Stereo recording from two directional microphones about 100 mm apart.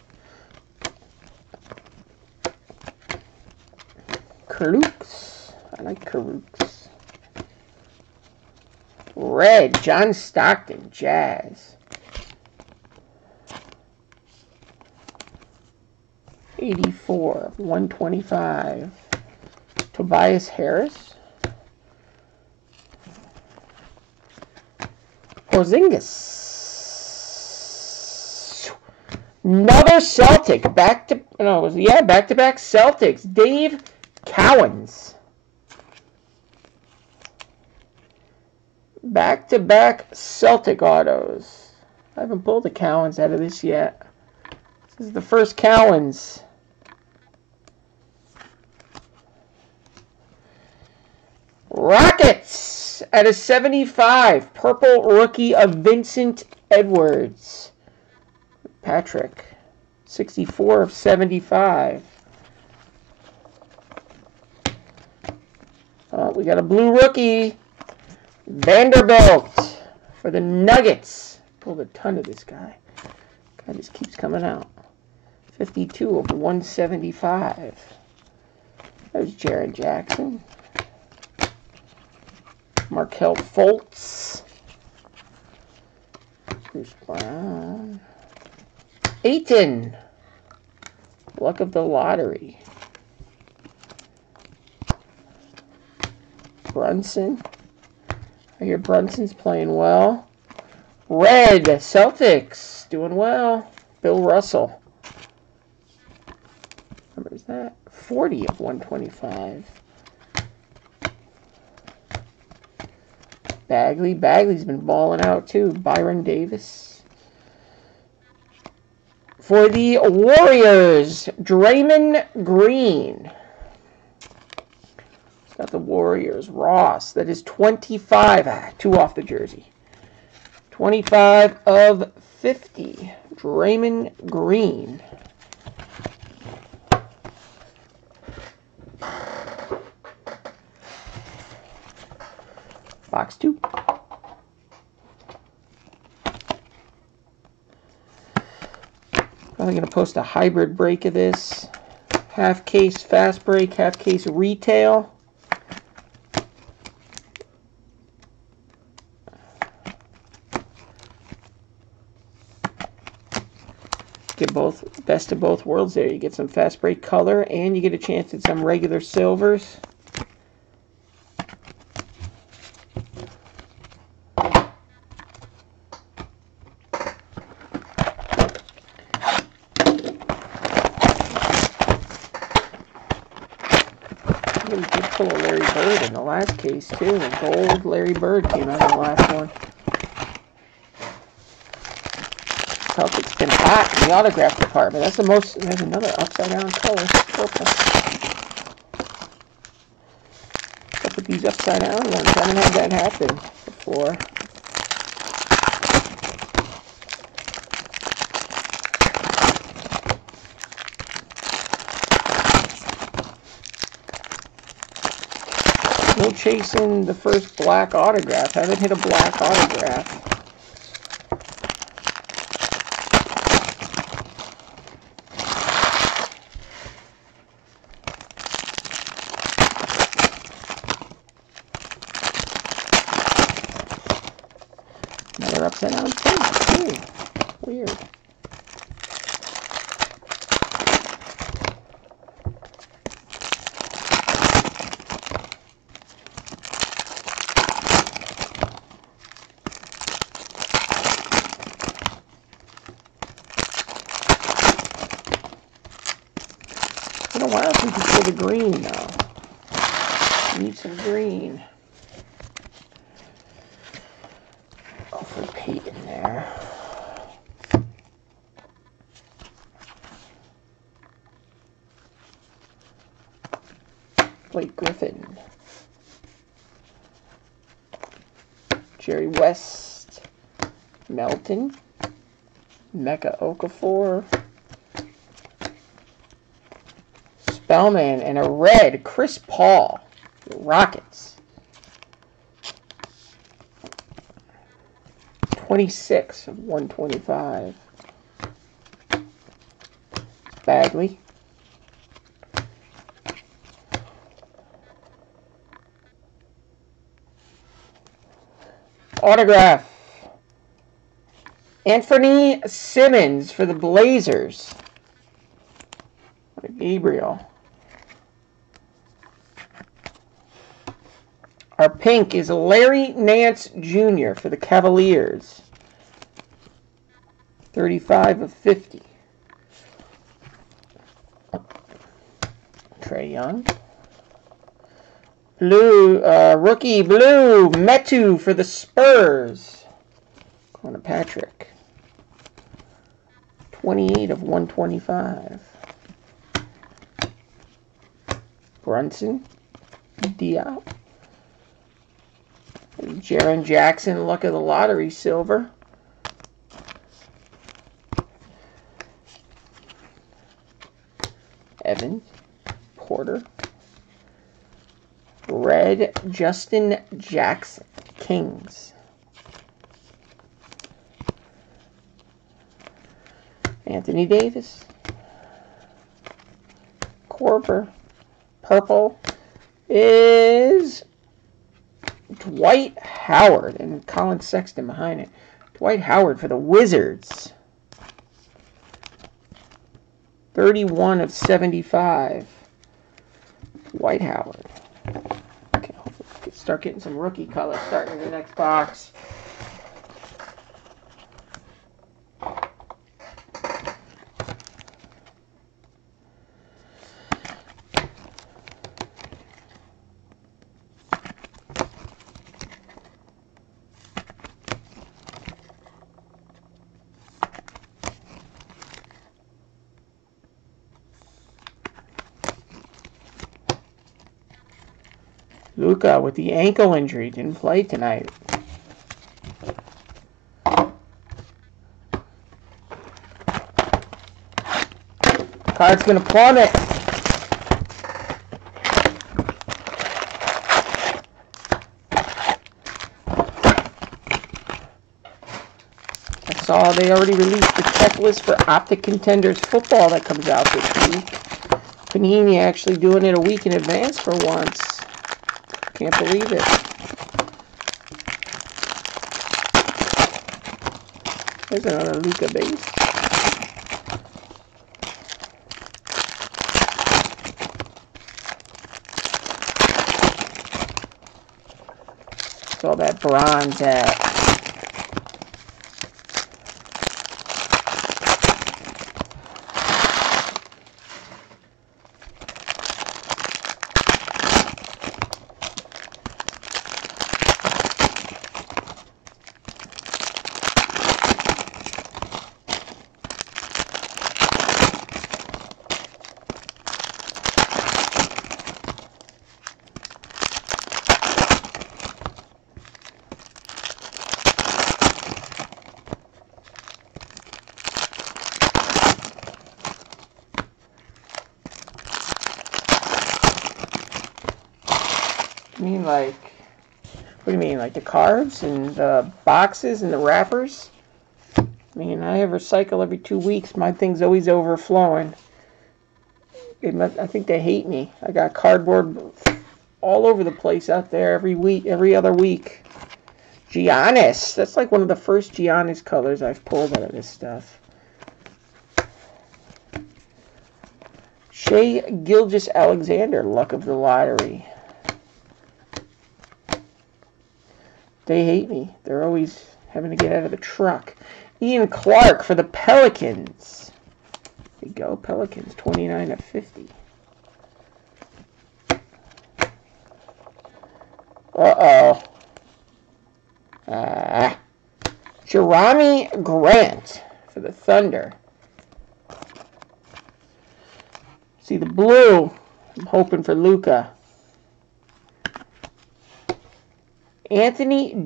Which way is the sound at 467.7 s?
25° right (ahead or behind).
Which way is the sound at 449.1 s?
15° left (ahead or behind).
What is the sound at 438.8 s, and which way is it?
Crushing, 5° left (ahead or behind).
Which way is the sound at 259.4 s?
40° left (ahead or behind).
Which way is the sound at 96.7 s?
10° left (ahead or behind).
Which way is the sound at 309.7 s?
15° left (ahead or behind).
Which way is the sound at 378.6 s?
5° left (ahead or behind).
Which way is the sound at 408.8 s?
35° left (ahead or behind).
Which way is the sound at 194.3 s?
15° left (ahead or behind).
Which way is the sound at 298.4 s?
30° right (ahead or behind).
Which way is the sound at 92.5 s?
5° left (ahead or behind).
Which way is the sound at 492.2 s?
35° left (ahead or behind).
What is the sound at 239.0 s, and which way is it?
Crumpling, 10° left (ahead or behind).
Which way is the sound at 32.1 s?
5° left (ahead or behind).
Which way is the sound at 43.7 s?
5° right (ahead or behind).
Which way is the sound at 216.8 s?
15° left (ahead or behind).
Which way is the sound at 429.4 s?
10° left (ahead or behind).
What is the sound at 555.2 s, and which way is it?
Speech, 10° left (ahead or behind).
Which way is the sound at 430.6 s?
50° left (ahead or behind).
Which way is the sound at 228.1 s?
5° left (ahead or behind).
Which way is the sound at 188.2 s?
5° left (ahead or behind).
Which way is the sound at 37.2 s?
5° left (ahead or behind).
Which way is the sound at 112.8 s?
20° right (ahead or behind).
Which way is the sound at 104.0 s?
5° left (ahead or behind).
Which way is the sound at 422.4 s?
Centre (ahead or behind).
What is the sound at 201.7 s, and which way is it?
Speech, centre (ahead or behind).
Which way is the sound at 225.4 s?
40° left (ahead or behind).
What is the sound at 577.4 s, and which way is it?
Speech, 15° left (ahead or behind).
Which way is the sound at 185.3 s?
5° left (ahead or behind).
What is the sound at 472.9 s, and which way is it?
Speech, 5° left (ahead or behind).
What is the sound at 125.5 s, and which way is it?
Speech, 5° left (ahead or behind).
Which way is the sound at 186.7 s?
15° left (ahead or behind).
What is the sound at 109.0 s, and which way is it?
Speech, 5° left (ahead or behind).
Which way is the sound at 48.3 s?
5° left (ahead or behind).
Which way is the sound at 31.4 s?
15° left (ahead or behind).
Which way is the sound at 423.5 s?
35° left (ahead or behind).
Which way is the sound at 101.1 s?
5° left (ahead or behind).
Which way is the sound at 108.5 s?
20° left (ahead or behind).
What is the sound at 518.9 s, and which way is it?
Speech, 15° left (ahead or behind).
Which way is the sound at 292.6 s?
5° right (ahead or behind).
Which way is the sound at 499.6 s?
10° left (ahead or behind).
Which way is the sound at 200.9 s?
10° left (ahead or behind).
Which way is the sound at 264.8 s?
5° right (ahead or behind).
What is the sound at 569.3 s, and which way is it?
Walk, 5° left (ahead or behind).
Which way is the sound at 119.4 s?
10° left (ahead or behind).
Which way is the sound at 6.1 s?
10° right (ahead or behind).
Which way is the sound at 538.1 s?
10° right (ahead or behind).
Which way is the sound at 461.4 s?
10° right (ahead or behind).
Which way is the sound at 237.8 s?
35° left (ahead or behind).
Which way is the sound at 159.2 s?
15° left (ahead or behind).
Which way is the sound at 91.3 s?
10° left (ahead or behind).